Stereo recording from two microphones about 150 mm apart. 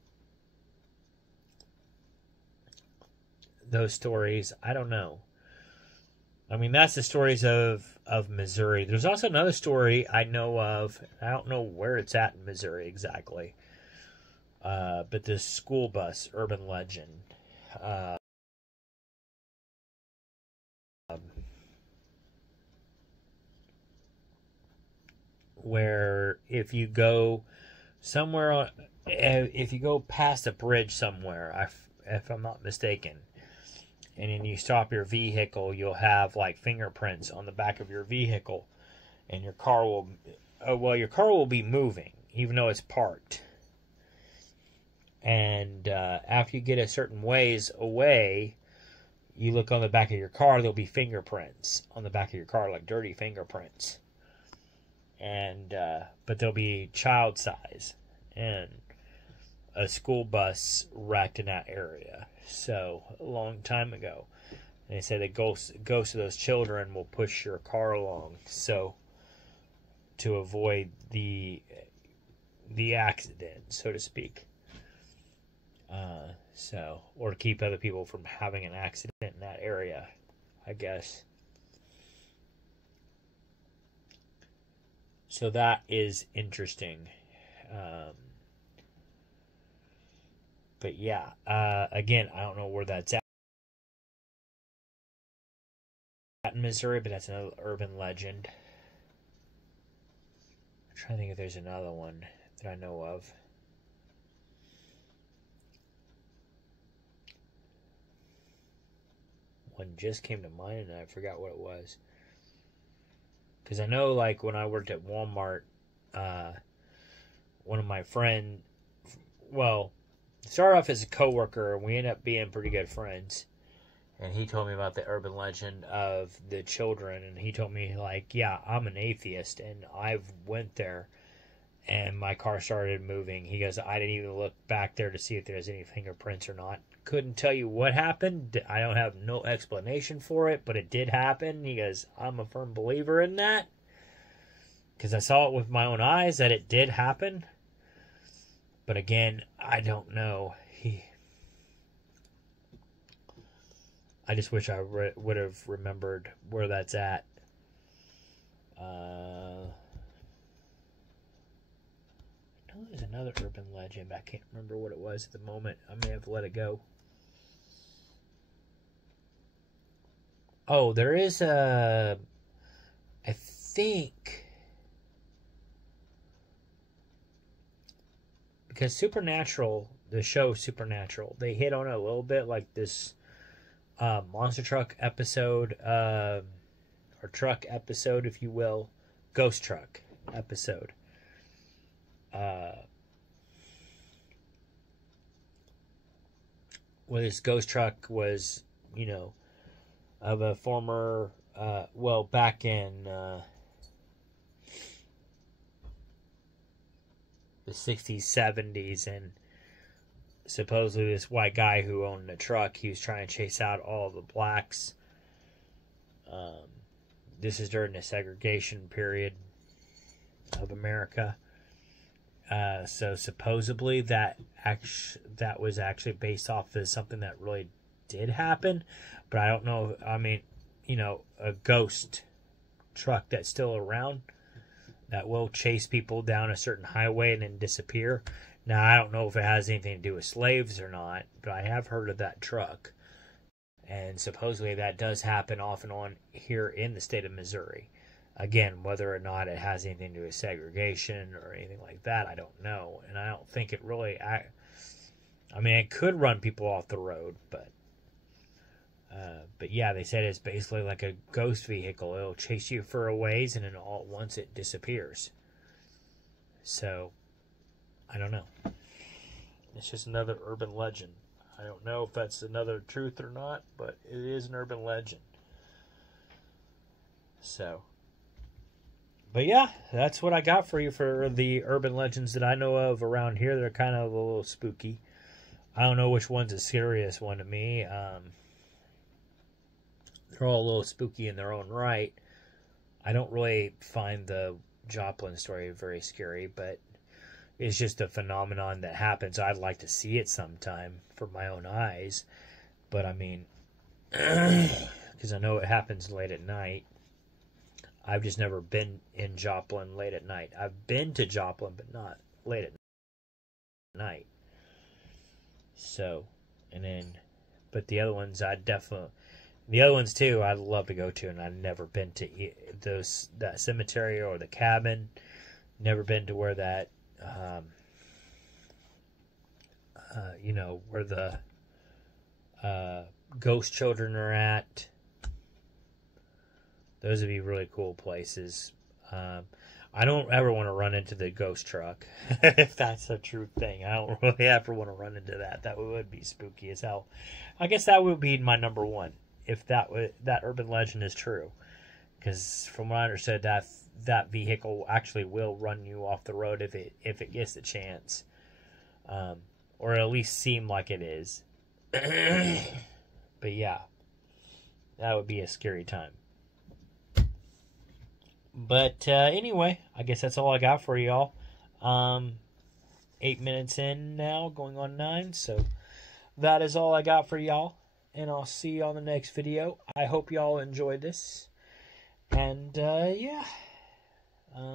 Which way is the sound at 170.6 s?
25° right (ahead or behind).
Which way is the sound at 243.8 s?
15° right (ahead or behind).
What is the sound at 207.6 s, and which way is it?
Speech, 25° right (ahead or behind).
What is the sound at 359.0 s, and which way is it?
Speech, 10° right (ahead or behind).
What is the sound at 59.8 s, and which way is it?
Speech, 20° right (ahead or behind).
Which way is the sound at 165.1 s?
15° right (ahead or behind).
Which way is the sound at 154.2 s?
20° right (ahead or behind).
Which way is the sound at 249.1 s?
10° right (ahead or behind).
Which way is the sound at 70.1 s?
20° right (ahead or behind).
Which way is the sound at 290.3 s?
15° right (ahead or behind).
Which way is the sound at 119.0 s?
20° right (ahead or behind).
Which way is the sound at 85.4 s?
10° right (ahead or behind).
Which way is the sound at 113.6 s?
20° right (ahead or behind).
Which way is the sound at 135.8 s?
15° right (ahead or behind).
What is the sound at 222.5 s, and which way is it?
Speech, 10° right (ahead or behind).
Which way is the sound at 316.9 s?
10° right (ahead or behind).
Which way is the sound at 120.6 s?
20° right (ahead or behind).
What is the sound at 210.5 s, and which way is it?
Speech, 15° right (ahead or behind).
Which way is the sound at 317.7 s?
15° right (ahead or behind).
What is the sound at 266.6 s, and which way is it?
Speech, 20° right (ahead or behind).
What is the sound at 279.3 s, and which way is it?
Speech, 15° right (ahead or behind).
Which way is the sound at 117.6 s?
15° right (ahead or behind).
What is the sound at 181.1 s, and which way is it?
Speech, 15° right (ahead or behind).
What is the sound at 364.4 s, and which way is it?
Speech, 20° right (ahead or behind).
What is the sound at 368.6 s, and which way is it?
Speech, 10° right (ahead or behind).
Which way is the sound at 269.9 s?
20° right (ahead or behind).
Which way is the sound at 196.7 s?
15° right (ahead or behind).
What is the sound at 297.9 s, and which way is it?
Speech, 20° right (ahead or behind).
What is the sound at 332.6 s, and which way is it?
Speech, 10° right (ahead or behind).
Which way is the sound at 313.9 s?
15° right (ahead or behind).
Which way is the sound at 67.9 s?
20° right (ahead or behind).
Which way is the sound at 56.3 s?
15° right (ahead or behind).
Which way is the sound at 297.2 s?
15° right (ahead or behind).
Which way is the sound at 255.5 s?
10° right (ahead or behind).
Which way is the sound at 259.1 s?
5° right (ahead or behind).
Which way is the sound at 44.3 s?
30° right (ahead or behind).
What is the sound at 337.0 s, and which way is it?
Speech, 15° right (ahead or behind).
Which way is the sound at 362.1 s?
20° right (ahead or behind).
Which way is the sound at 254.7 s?
20° right (ahead or behind).